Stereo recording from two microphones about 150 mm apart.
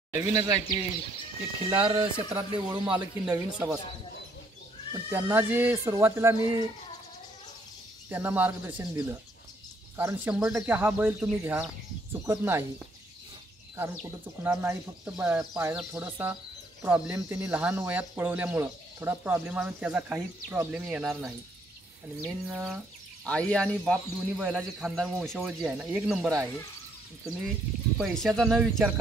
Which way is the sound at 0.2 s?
20° right (ahead or behind).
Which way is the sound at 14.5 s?
20° right (ahead or behind).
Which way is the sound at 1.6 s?
35° right (ahead or behind).